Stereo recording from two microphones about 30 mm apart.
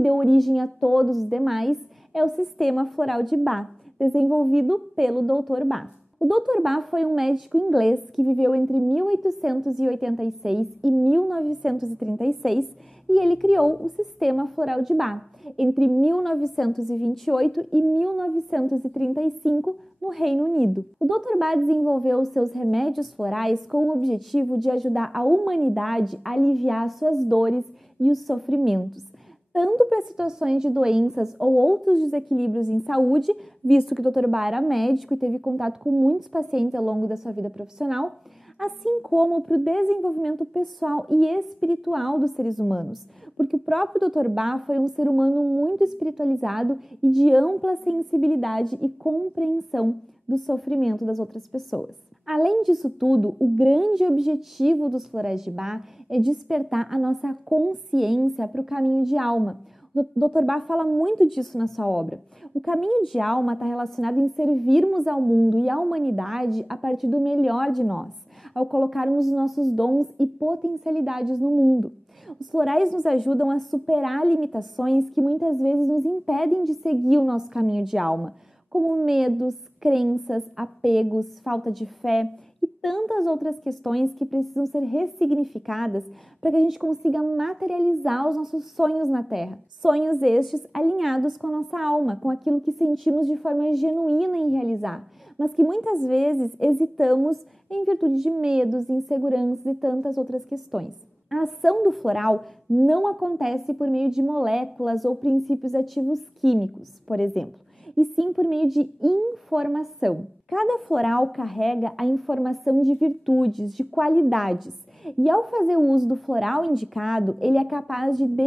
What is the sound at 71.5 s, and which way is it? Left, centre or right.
A woman's voice, centre.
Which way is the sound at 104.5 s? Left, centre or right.
Centre.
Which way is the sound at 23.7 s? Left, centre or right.
Centre.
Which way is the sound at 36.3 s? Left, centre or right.
Centre.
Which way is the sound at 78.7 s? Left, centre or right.
Right.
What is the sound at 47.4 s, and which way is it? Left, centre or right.
A woman's voice, centre.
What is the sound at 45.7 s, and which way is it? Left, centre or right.
A woman's voice, centre.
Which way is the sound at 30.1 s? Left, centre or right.
Right.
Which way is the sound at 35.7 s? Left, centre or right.
Right.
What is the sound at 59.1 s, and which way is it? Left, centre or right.
A woman's voice, centre.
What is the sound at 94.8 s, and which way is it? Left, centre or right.
A woman's voice, centre.